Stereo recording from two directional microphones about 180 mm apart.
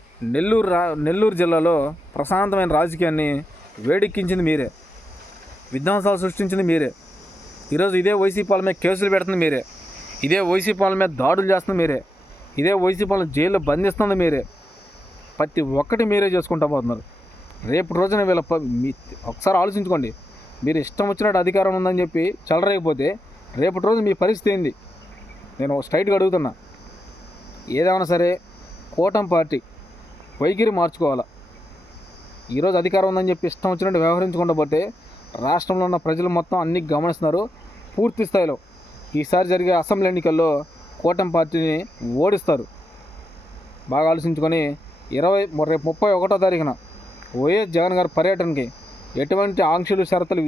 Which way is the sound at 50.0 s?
20° left (ahead or behind).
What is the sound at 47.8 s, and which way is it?
Speech, 65° left (ahead or behind).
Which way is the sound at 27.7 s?
20° left (ahead or behind).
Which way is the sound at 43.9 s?
20° left (ahead or behind).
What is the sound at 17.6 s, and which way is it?
Speech, 15° left (ahead or behind).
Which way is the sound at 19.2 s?
15° left (ahead or behind).